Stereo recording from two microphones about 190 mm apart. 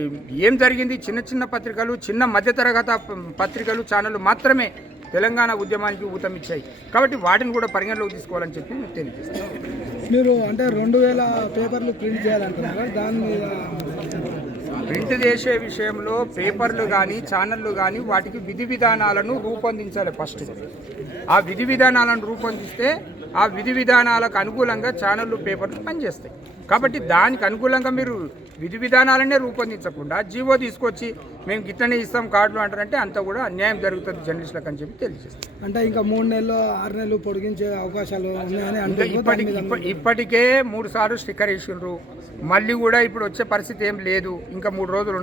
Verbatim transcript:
ఏం జరిగింది? చిన్న చిన్న పత్రికలు, చిన్న మధ్యతరగతి పత్రికలు, ఛానళ్ళు మాత్రమే తెలంగాణ ఉద్యమానికి ఊతమిచ్చాయి. కాబట్టి వాటిని కూడా పరిగణలోకి తీసుకోవాలని చెప్పి తెలియజేస్తాం. మీరు అంటే రెండు వేల పేపర్లు ప్రింట్ చేయాలంటున్నారు, దాని మీద ప్రింట్ చేసే విషయంలో పేపర్లు కానీ ఛానళ్ళు కానీ వాటికి విధి విధానాలను రూపొందించాలి. ఫస్ట్ ఆ విధి విధానాలను రూపొందిస్తే ఆ విధి విధానాలకు అనుకూలంగా ఛానళ్ళు పేపర్లు పనిచేస్తాయి. కాబట్టి దానికి అనుకూలంగా మీరు విధి విధానాలనే రూపొందించకుండా జీవో తీసుకొచ్చి మేము గిట్లనే ఇస్తాం కార్డులు అంటారంటే అంతా కూడా అన్యాయం జరుగుతుంది జర్నలిస్టులకు అని చెప్పి తెలియజేస్తాం. అంటే ఇంకా మూడు నెలలు ఆరు నెలలు పొడిగించే అవకాశాలు ఉన్నాయని అంటే ఇప్పటికి ఇప్పటికే మూడు సార్లు స్టిక్కర్ వేసిండ్రు, మళ్ళీ కూడా ఇప్పుడు వచ్చే పరిస్థితి ఏం లేదు, ఇంకా మూడు రోజులు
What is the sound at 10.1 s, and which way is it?
Speech, 90° left.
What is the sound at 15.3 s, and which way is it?
A man's voice, 5° left (ahead or behind).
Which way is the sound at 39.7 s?
5° left (ahead or behind).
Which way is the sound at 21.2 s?
10° left (ahead or behind).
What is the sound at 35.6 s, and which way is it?
A man's voice, 90° left.